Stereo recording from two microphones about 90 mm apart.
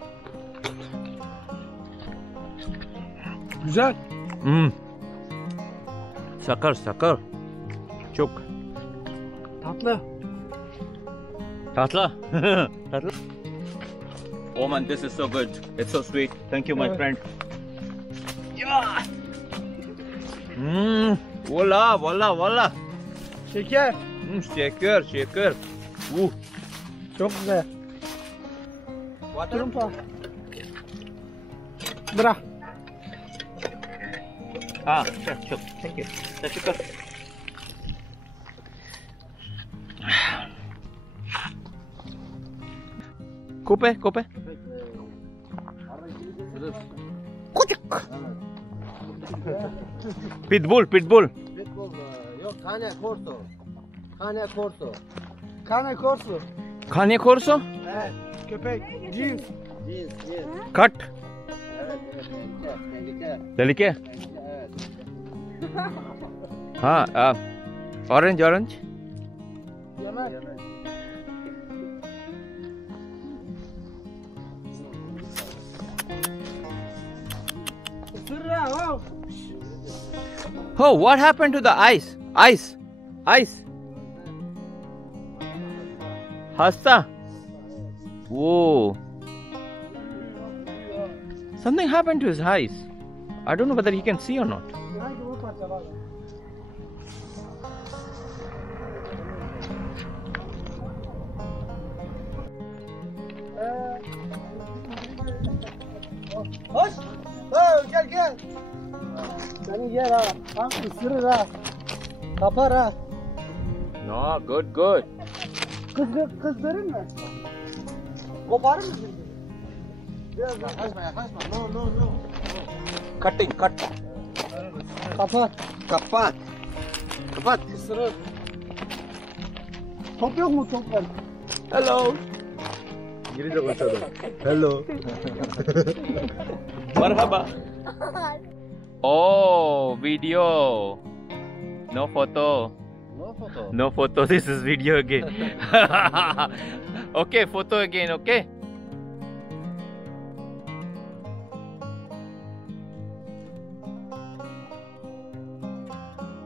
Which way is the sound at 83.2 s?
20° right (ahead or behind).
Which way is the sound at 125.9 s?
25° right (ahead or behind).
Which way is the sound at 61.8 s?
30° left (ahead or behind).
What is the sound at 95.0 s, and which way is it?
Music, 45° right (ahead or behind).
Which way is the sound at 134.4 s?
40° right (ahead or behind).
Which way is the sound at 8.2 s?
10° right (ahead or behind).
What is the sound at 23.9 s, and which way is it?
Speech, 10° right (ahead or behind).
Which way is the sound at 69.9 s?
35° left (ahead or behind).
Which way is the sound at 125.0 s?
15° right (ahead or behind).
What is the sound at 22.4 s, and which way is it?
Speech, centre (ahead or behind).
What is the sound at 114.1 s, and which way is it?
Speech, 40° right (ahead or behind).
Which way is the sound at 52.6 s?
45° left (ahead or behind).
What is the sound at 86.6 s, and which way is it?
Speech, 15° right (ahead or behind).